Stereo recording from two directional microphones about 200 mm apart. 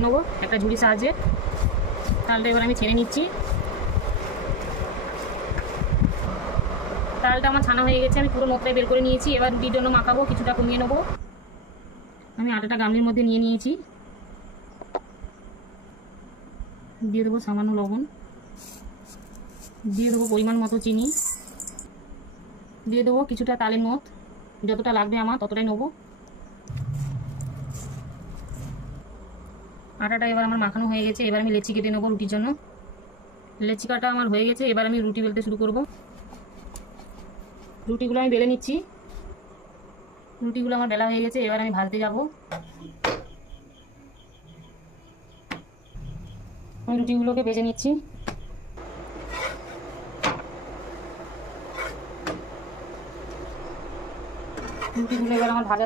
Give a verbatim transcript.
নেবো একটা ঝুড়ির সাহায্যে। তালটা এবার আমি ছেড়ে নিচ্ছি। তালটা আমার ছানা হয়ে গেছে, আমি পুরো নোটটাই বের করে নিয়েছি। এবার রুটির জন্য মাখাবো, কিছুটা কমিয়ে নেবো। আমি আটাটা গামলির মধ্যে নিয়ে নিয়েছি, দিয়ে দেবো সামান্য লবণ, দিয়ে দেবো পরিমাণ মতো চিনি, দিয়ে দেবো কিছুটা তালের নোট, যতটা লাগবে আমার ততটাই নেবো। আটাটা এবার আমার মাখানো হয়ে গেছে। এবার আমি লেচি কেটে নেবো রুটির জন্য। লেচি কাটা আমার হয়ে গেছে, এবার আমি রুটি বেলতে শুরু করব। রুটিগুলো আমি বেলে নিচ্ছি। রুটিগুলো আমার বেলা হয়ে গেছে, এবার আমি ভাজতে যাব। আমি রুটিগুলোকে ভেজে নিচ্ছি। রুটিগুলো এবার আমার ভাজা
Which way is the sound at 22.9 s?
65° left (ahead or behind).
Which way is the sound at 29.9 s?
45° left (ahead or behind).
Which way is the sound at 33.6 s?
60° left (ahead or behind).